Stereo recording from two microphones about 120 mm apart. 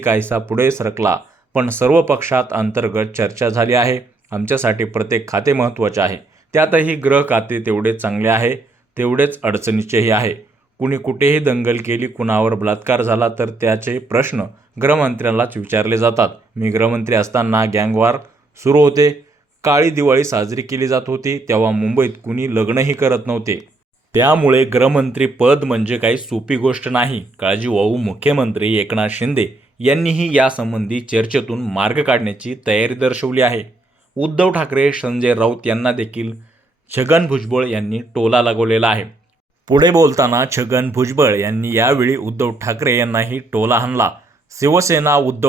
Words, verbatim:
काहीसा पुढे सरकला, पण सर्व पक्षात अंतर्गत चर्चा झाली आहे. आमच्यासाठी प्रत्येक खाते महत्त्वाचे आहे. त्यातही गृह खाते तेवढे चांगले आहे, तेवढेच अडचणीचेही आहे. कुणी कुठेही दंगल केली, कुणावर बलात्कार झाला तर त्याचे प्रश्न गृहमंत्र्यांनाच विचारले जातात. मी गृहमंत्री असताना गँगवॉर सुरू होते. काळी दिवाळी साजरी केली जात होती. तेव्हा मुंबईत कुणी लग्नही करत नव्हते. त्यामुळे गृहमंत्री पद म्हणजे काही सोपी गोष्ट नाही. काळजीवाहू मुख्यमंत्री एकनाथ शिंदे यांनीही यासंबंधी चर्चेतून मार्ग काढण्याची तयारी दर्शवली आहे. उद्धव ठाकरे, संजय राऊत यांना देखील छगन भुजबळ यांनी टोला लागवलेला आहे. पुढे बोलताना छगन भुजबळ यांनी यावेळी उद्धव ठाकरे यांनाही टोला हाणला. शिवसेना उद्धव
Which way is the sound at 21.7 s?
10° right (ahead or behind).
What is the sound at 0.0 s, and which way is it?
Speech, 20° right (ahead or behind).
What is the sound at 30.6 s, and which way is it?
Speech, centre (ahead or behind).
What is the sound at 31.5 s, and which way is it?
Speech, centre (ahead or behind).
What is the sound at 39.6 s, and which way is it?
Speech, 35° right (ahead or behind).